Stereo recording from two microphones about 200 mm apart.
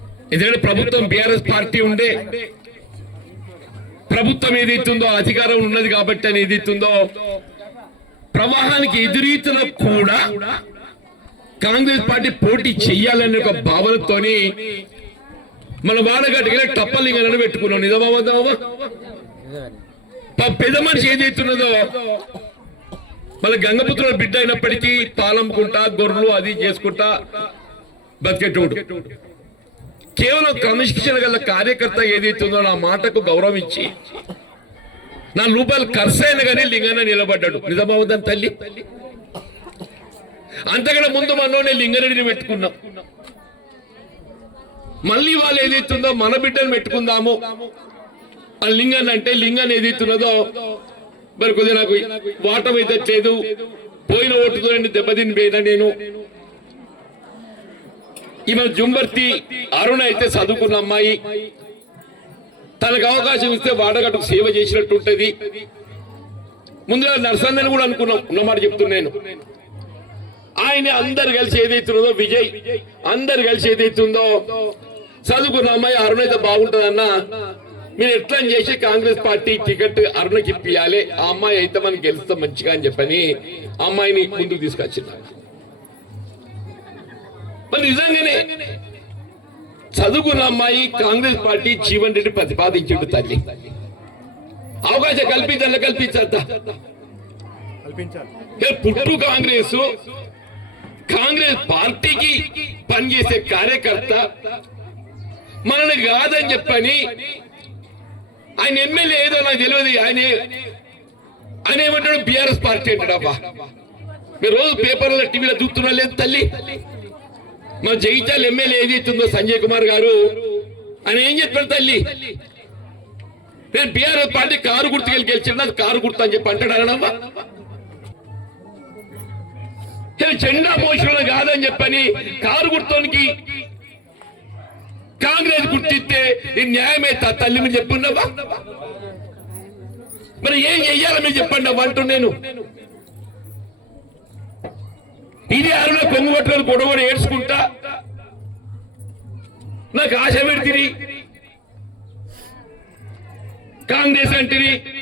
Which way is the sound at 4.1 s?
60° left (ahead or behind).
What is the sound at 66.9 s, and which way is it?
A man's voice, 55° left (ahead or behind).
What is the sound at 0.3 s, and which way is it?
A man's voice, 60° left (ahead or behind).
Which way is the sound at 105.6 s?
50° left (ahead or behind).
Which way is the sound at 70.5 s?
45° left (ahead or behind).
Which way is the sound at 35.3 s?
60° left (ahead or behind).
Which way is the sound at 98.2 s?
60° left (ahead or behind).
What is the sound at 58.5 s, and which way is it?
A man's voice, 55° left (ahead or behind).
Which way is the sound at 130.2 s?
55° left (ahead or behind).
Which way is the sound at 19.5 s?
20° right (ahead or behind).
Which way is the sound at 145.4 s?
55° left (ahead or behind).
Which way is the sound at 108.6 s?
55° left (ahead or behind).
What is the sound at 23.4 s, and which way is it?
A man's voice, 60° left (ahead or behind).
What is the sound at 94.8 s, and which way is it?
A man's voice, 55° left (ahead or behind).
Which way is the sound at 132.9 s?
55° left (ahead or behind).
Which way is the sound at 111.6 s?
55° left (ahead or behind).